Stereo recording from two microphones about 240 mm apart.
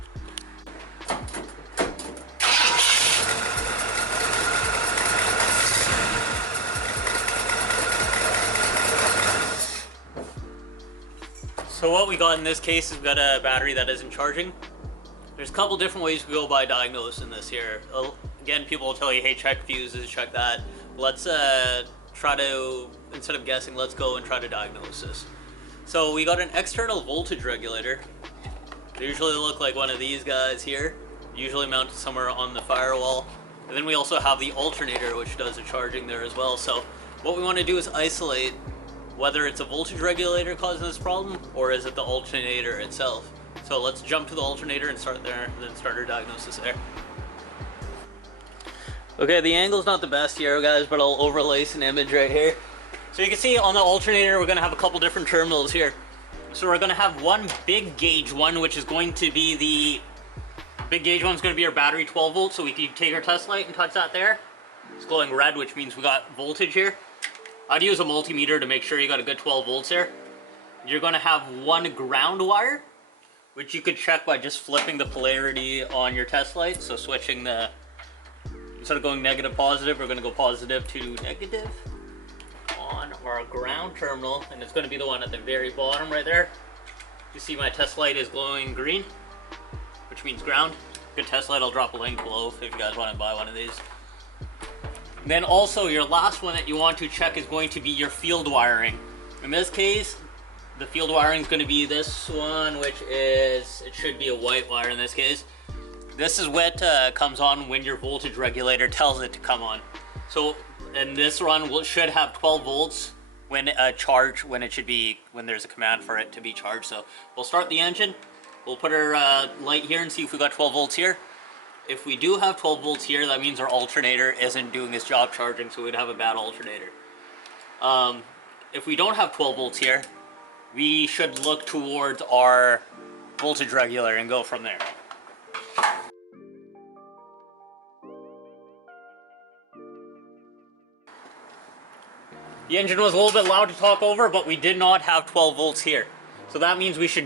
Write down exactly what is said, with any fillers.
So what we got in this case is we got a battery that isn't charging. There's a couple different ways we go by diagnosing this here. Again, people will tell you, hey, check fuses, check that. Let's uh, try to, instead of guessing, let's go and try to diagnose this. So we got an external voltage regulator. They usually look like one of these guys here, usually mounted somewhere on the firewall. And then we also have the alternator, which does the charging there as well. So what we want to do is isolate whether it's a voltage regulator causing this problem, or is it the alternator itself. So let's jump to the alternator and start there, and then start our diagnosis there. Okay, the angle's not the best here, guys, but I'll overlay some image right here. So you can see on the alternator, we're gonna have a couple different terminals here. So we're gonna have one big gauge one, which is going to be the, big gauge one's gonna be our battery twelve volt. So we can take our test light and touch that there. It's glowing red, which means we got voltage here. I'd use a multimeter to make sure you got a good twelve volts there. You're gonna have one ground wire, which you could check by just flipping the polarity on your test light. So switching the, instead of going negative positive, we're gonna go positive to negative on our ground terminal, and it's gonna be the one at the very bottom right there. You see my test light is glowing green, which means ground. Good test light, I'll drop a link below if you guys wanna buy one of these. Then also your last one that you want to check is going to be your field wiring. In this case, the field wiring is going to be this one, which is, it should be a white wire in this case. This is what uh, comes on when your voltage regulator tells it to come on. So, and this one will, should have twelve volts when a charge, when it should be, when there's a command for it to be charged. So we'll start the engine. We'll put our uh, light here and see if we got twelve volts here. If we do have twelve volts here, that means our alternator isn't doing its job charging, so we'd have a bad alternator. Um, if we don't have twelve volts here, we should look towards our voltage regulator and go from there. The engine was a little bit loud to talk over, but we did not have twelve volts here. So that means we should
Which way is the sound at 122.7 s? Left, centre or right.
Left.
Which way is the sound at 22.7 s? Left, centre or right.
Centre.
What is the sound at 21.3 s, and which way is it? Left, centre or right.
Speech, centre.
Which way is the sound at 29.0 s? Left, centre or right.
Centre.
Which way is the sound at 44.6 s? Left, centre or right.
Centre.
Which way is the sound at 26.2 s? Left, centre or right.
Centre.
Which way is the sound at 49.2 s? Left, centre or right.
Centre.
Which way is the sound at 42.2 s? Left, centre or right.
Centre.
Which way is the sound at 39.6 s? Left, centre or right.
Centre.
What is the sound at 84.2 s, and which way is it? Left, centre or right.
Speech, left.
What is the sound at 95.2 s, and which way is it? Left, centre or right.
Speech, centre.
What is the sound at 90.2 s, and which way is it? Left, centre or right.
Speech, centre.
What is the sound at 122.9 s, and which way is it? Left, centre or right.
Speech, centre.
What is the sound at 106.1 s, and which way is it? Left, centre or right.
Speech, centre.